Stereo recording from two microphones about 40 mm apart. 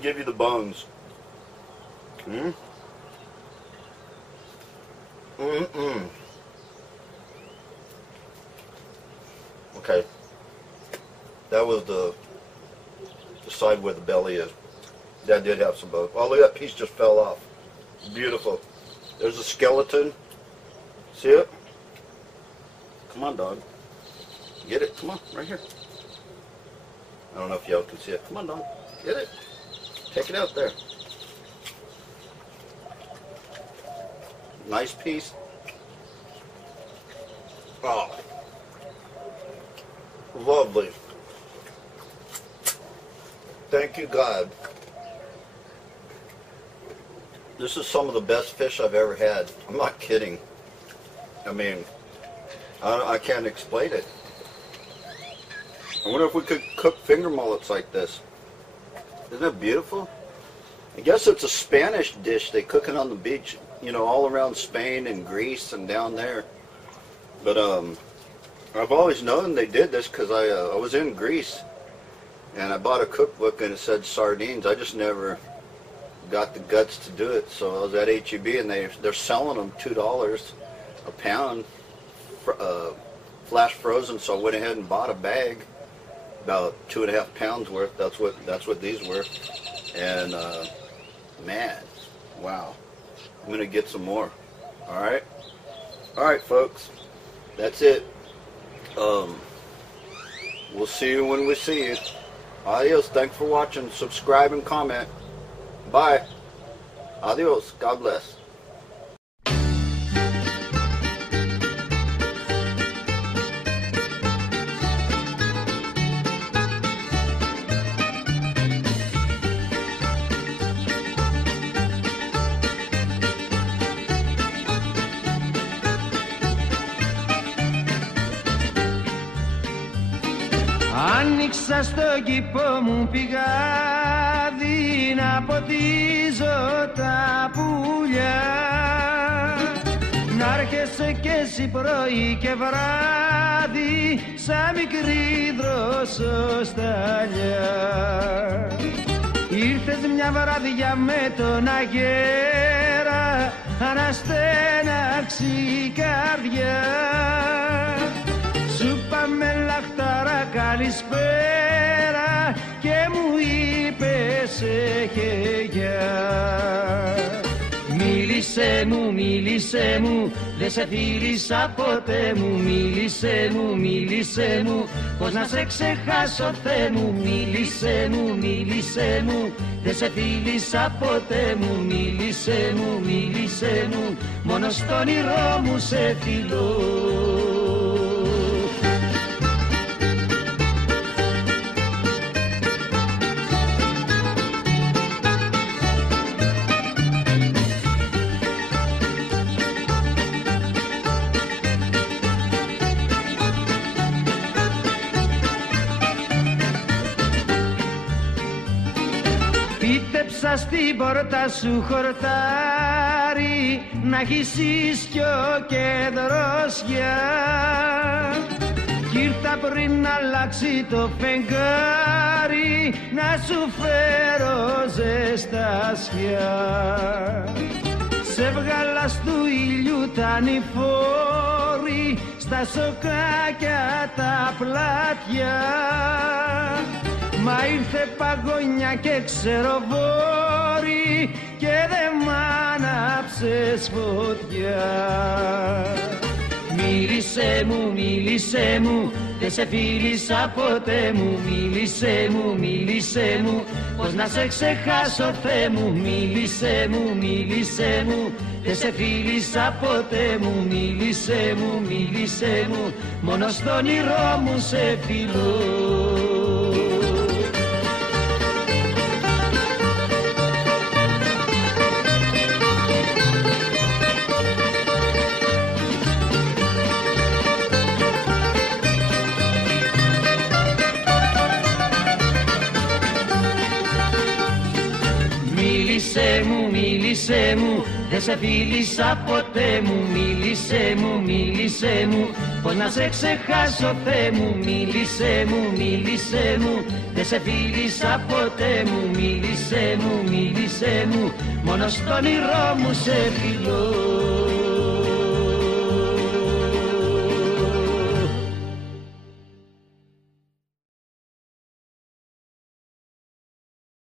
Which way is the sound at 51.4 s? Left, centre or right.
Centre.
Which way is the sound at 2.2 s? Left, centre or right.
Centre.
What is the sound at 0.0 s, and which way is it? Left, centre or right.
Speech, centre.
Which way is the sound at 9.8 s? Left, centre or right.
Centre.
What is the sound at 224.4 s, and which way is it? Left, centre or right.
Music, left.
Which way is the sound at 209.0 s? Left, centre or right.
Left.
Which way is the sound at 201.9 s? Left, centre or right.
Left.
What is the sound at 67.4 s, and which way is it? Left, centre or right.
Speech, centre.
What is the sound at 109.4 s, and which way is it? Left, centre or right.
Music, left.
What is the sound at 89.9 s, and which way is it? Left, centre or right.
Speech, centre.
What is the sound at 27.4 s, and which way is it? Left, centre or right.
A man's voice, centre.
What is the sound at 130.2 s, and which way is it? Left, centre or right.
Music, left.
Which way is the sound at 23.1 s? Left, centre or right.
Centre.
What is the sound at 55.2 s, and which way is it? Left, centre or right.
Speech, centre.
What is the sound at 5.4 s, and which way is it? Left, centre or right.
Speech, centre.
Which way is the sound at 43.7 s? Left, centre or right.
Centre.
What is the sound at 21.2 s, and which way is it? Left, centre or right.
Speech, centre.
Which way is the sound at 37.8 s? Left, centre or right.
Centre.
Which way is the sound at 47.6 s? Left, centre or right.
Centre.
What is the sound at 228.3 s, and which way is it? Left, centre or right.
Music, left.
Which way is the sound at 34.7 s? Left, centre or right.
Centre.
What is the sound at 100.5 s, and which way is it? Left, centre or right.
Speech, centre.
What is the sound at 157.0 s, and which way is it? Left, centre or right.
Music, left.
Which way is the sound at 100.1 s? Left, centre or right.
Centre.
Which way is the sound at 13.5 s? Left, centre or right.
Centre.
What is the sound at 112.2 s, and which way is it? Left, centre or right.
Music, left.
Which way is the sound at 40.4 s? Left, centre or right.
Centre.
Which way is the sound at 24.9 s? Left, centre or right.
Centre.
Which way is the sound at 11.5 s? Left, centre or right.
Centre.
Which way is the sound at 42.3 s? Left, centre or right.
Centre.